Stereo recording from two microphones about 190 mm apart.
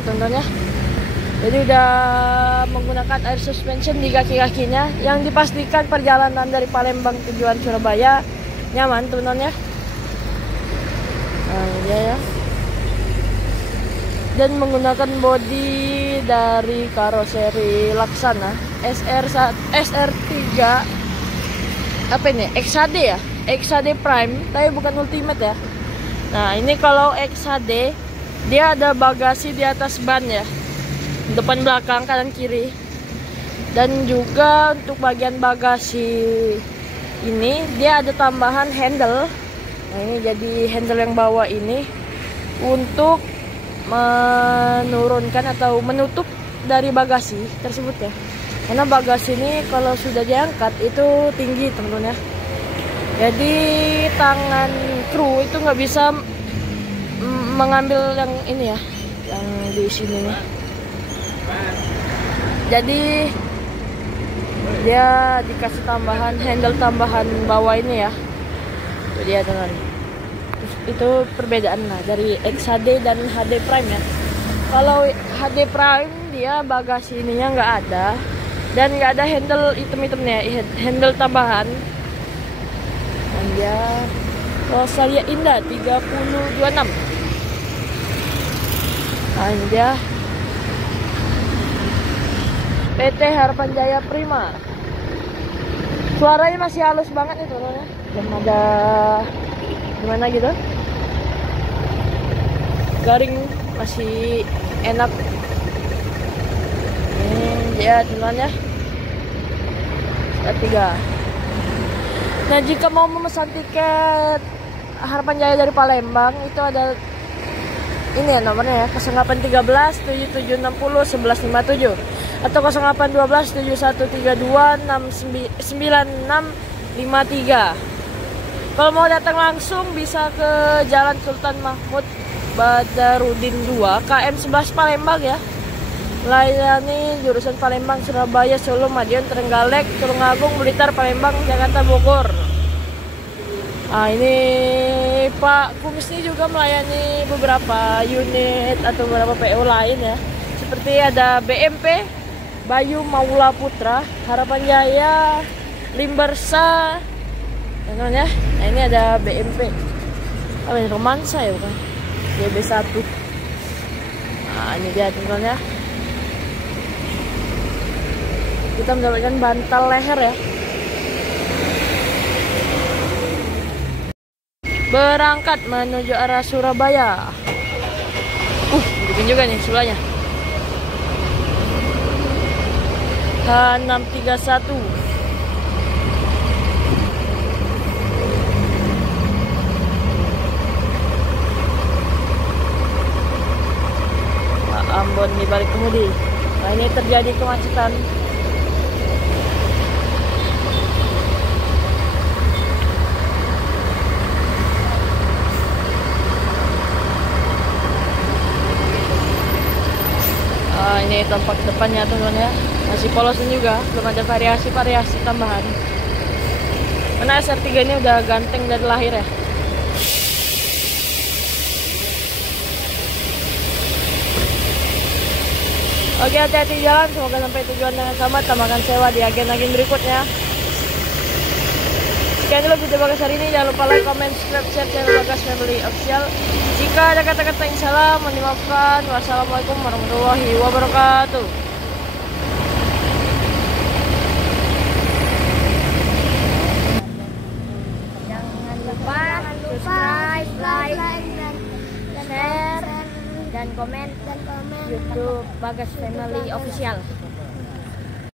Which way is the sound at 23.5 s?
5° left (ahead or behind).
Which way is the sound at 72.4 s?
25° left (ahead or behind).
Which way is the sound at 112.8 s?
25° left (ahead or behind).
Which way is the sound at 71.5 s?
10° left (ahead or behind).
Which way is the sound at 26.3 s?
5° left (ahead or behind).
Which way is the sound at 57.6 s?
Centre (ahead or behind).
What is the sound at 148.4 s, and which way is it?
Speech, 15° left (ahead or behind).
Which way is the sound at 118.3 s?
15° left (ahead or behind).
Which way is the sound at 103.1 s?
35° left (ahead or behind).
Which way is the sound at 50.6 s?
10° left (ahead or behind).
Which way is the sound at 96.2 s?
15° left (ahead or behind).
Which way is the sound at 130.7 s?
5° left (ahead or behind).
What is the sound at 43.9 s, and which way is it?
Speech, 5° left (ahead or behind).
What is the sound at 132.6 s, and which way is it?
Speech, centre (ahead or behind).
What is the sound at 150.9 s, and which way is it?
Speech, 5° left (ahead or behind).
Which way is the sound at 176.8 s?
15° left (ahead or behind).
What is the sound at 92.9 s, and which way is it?
Speech, 10° left (ahead or behind).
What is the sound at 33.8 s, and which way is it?
Speech, 5° left (ahead or behind).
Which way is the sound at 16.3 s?
5° left (ahead or behind).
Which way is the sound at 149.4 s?
25° left (ahead or behind).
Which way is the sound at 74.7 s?
20° left (ahead or behind).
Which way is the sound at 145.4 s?
5° right (ahead or behind).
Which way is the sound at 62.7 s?
10° left (ahead or behind).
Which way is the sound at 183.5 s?
20° left (ahead or behind).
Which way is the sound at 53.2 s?
10° left (ahead or behind).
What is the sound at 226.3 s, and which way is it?
Speech, 10° left (ahead or behind).